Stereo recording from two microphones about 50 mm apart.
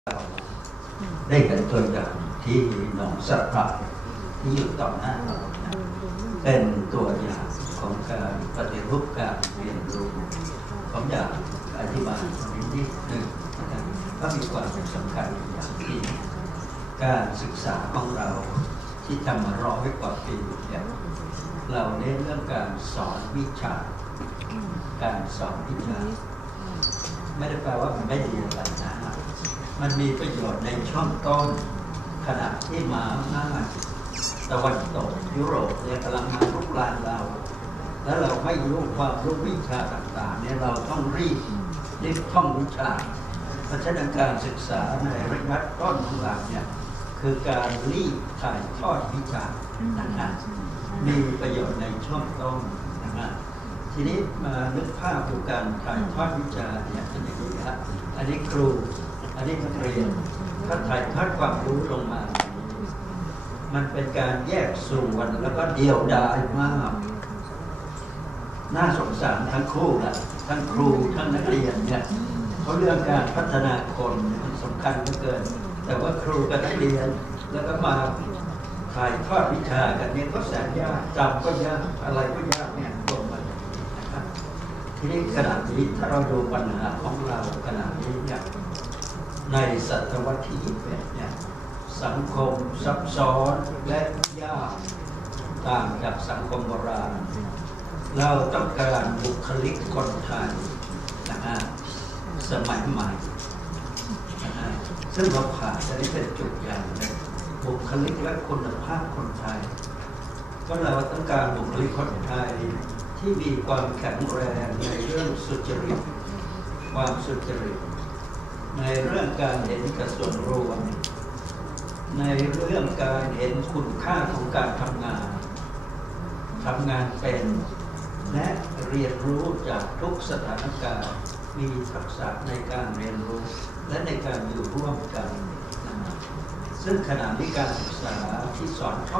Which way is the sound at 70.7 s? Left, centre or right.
Centre.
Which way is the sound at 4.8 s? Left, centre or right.
Centre.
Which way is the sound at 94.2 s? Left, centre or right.
Centre.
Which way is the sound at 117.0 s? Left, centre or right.
Centre.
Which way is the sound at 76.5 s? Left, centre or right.
Centre.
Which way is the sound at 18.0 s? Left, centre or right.
Right.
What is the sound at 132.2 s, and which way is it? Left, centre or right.
Speech, centre.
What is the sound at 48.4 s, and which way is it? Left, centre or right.
A man's voice, centre.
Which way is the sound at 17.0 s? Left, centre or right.
Centre.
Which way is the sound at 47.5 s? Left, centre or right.
Centre.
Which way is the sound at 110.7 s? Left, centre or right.
Centre.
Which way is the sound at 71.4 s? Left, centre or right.
Centre.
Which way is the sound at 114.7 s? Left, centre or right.
Right.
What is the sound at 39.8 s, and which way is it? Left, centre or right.
Speech, centre.